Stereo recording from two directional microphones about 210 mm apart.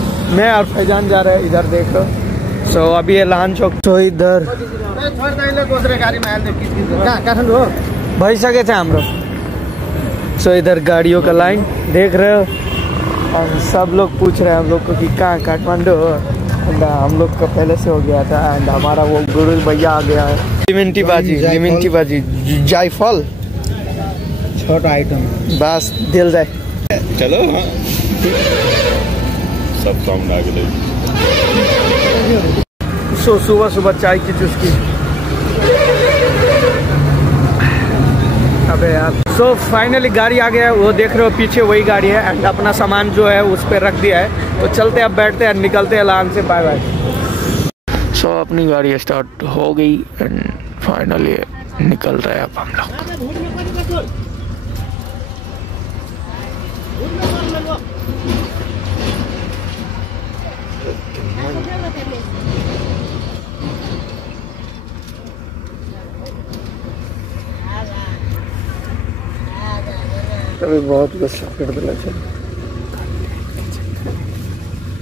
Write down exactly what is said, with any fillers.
मैं और फैजान जा रहे हैं इधर देखो। सो so, अभी ये लान चौक तो इधर भाई सके थे हम लोग। सो so, इधर गाड़ियों का लाइन देख रहे हो और सब लोग पूछ रहे हैं हम लोग को कि कहाँ काठमांडू हो। हम लोग का पहले से हो गया था एंड हमारा वो गुरु भैया आ गया है। लिमिंटी बाजी लिमिंटी बाजी जायफल छोटा आइटम बस दिल जाए चलो। हाँ सब साउंड आ गए। सो सुबह सुबह चाय की चुस्की। अबे यार। सो फाइनली गाड़ी आ गया है, वो देख रहे हो पीछे वही गाड़ी है एंड अपना सामान जो है उस पर रख दिया है। तो चलते अब बैठते हैं निकलते हैं लान से। Bye bye. सो so, अपनी गाड़ी स्टार्ट हो गई एंड फाइनली निकल रहे हैं अब हम लोग। अभी बहुत गुस्सा कर दिला।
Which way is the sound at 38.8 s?
10° left (ahead or behind).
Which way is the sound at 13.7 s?
15° left (ahead or behind).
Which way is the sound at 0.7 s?
25° right (ahead or behind).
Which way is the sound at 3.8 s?
10° right (ahead or behind).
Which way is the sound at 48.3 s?
40° right (ahead or behind).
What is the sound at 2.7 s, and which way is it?
Speech, 5° left (ahead or behind).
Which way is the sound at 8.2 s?
5° right (ahead or behind).